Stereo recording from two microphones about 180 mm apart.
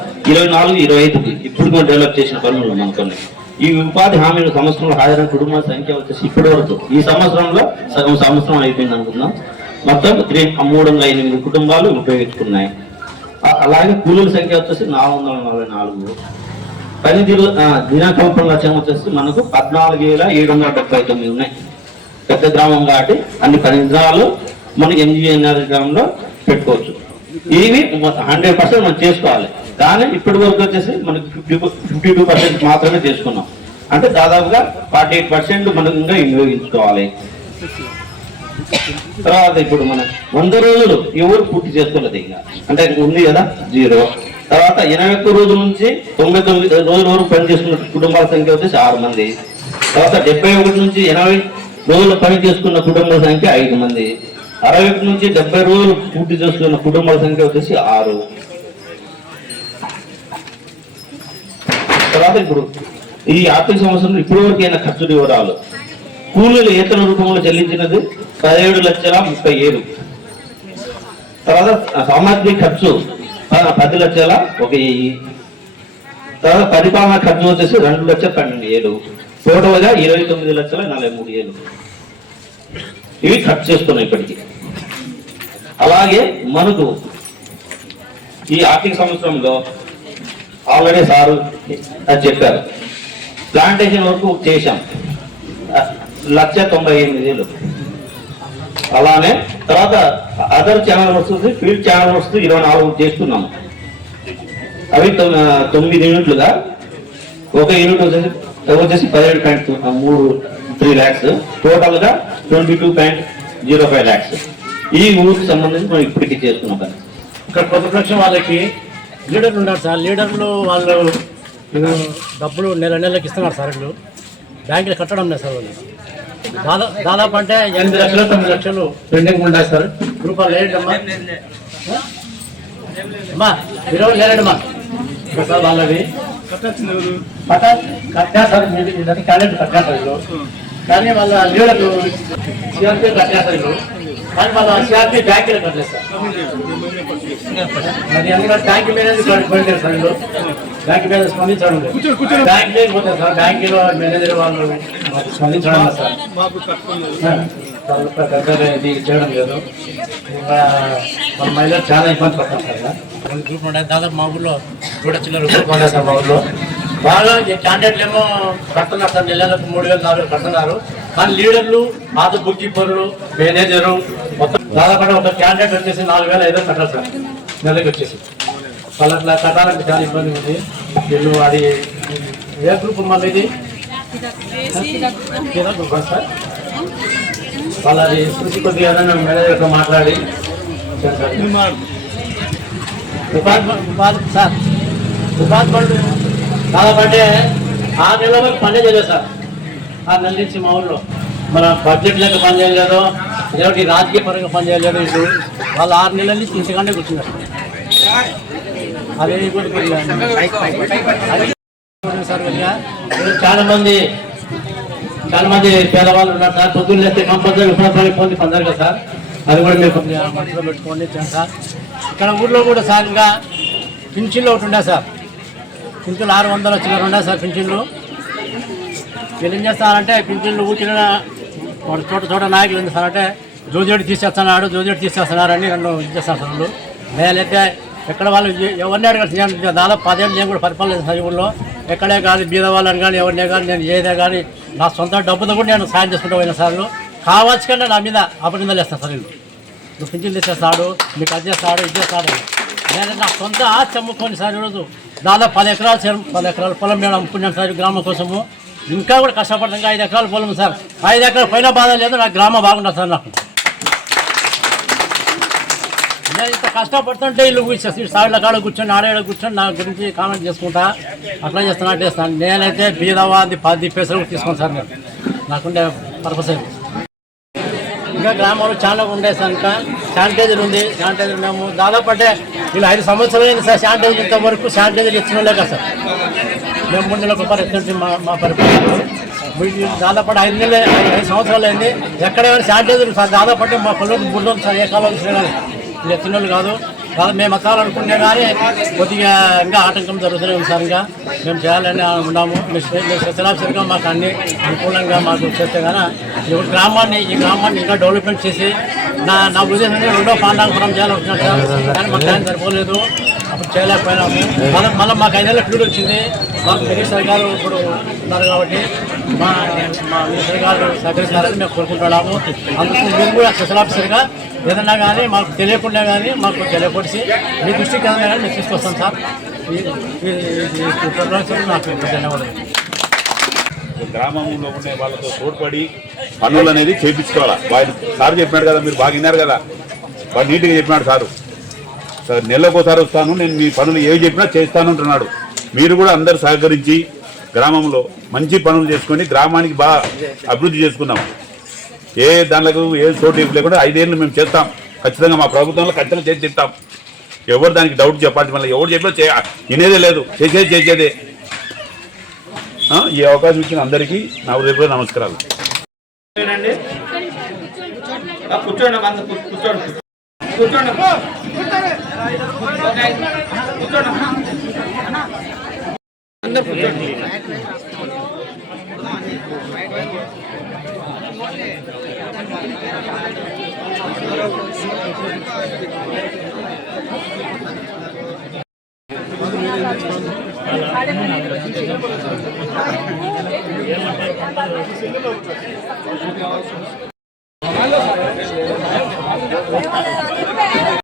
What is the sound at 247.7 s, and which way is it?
A man's voice, 10° right (ahead or behind).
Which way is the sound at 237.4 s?
10° right (ahead or behind).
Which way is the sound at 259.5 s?
10° right (ahead or behind).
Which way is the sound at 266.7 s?
10° right (ahead or behind).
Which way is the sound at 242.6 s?
15° right (ahead or behind).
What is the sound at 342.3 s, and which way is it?
Speech, 20° right (ahead or behind).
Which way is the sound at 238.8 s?
15° right (ahead or behind).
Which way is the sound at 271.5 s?
10° right (ahead or behind).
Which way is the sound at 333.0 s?
20° left (ahead or behind).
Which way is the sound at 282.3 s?
40° right (ahead or behind).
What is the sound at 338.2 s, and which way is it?
Speech, 20° right (ahead or behind).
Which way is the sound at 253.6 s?
10° right (ahead or behind).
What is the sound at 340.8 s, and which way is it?
Speech, 20° right (ahead or behind).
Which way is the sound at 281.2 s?
20° right (ahead or behind).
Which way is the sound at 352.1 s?
15° right (ahead or behind).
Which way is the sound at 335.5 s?
30° right (ahead or behind).